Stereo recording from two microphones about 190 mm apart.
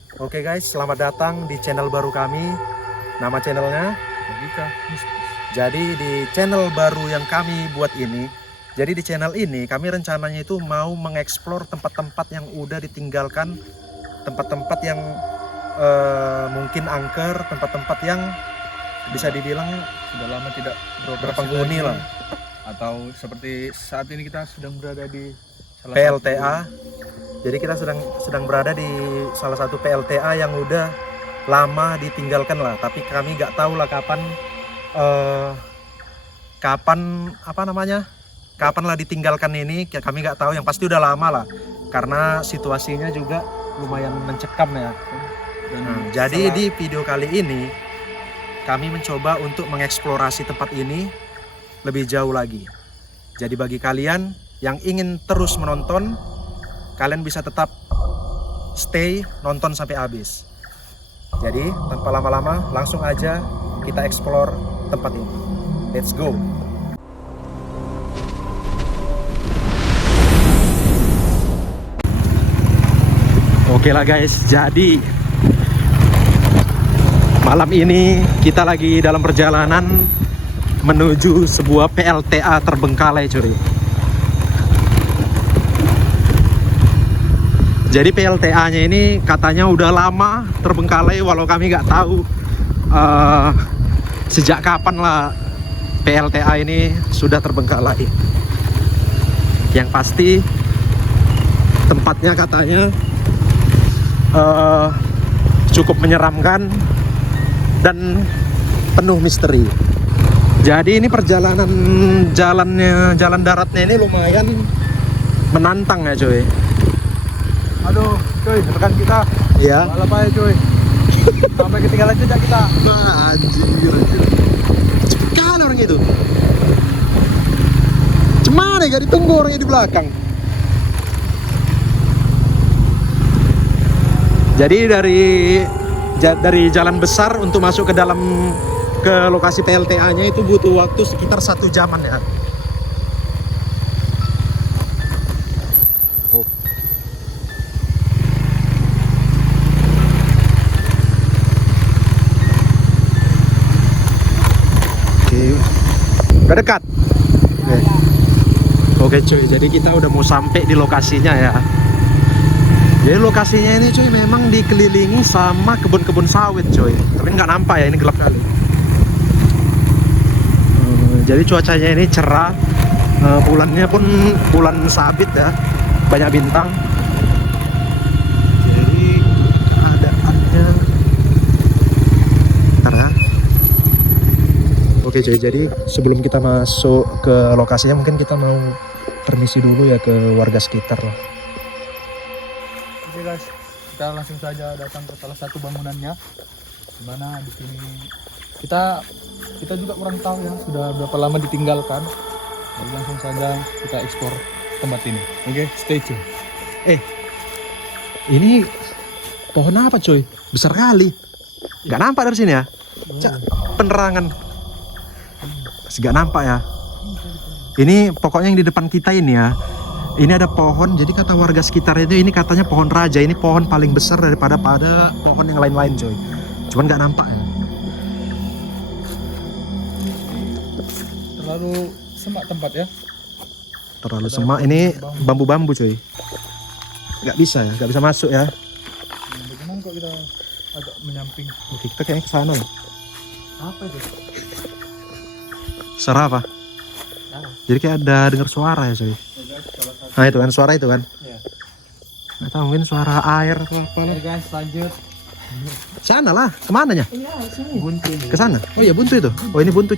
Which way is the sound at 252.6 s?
10° left (ahead or behind).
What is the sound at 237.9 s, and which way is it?
Speech, 10° left (ahead or behind).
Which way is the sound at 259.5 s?
Centre (ahead or behind).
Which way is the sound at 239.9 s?
30° right (ahead or behind).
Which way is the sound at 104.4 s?
15° left (ahead or behind).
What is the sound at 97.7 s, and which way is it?
Speech, 20° left (ahead or behind).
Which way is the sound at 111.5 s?
25° left (ahead or behind).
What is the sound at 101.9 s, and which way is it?
Speech, 15° left (ahead or behind).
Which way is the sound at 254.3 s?
25° right (ahead or behind).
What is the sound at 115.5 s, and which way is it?
Speech, 10° left (ahead or behind).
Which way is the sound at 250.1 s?
5° left (ahead or behind).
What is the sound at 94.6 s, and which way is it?
Speech, centre (ahead or behind).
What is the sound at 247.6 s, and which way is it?
Speech, centre (ahead or behind).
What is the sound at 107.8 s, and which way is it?
Speech, 15° left (ahead or behind).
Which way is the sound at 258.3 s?
15° left (ahead or behind).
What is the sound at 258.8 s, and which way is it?
Speech, 30° left (ahead or behind).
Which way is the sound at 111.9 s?
Centre (ahead or behind).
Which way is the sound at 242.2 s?
15° left (ahead or behind).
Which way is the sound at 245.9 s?
5° left (ahead or behind).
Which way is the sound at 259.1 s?
10° left (ahead or behind).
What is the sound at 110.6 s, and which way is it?
Speech, 5° right (ahead or behind).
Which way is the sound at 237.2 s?
25° left (ahead or behind).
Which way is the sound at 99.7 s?
10° left (ahead or behind).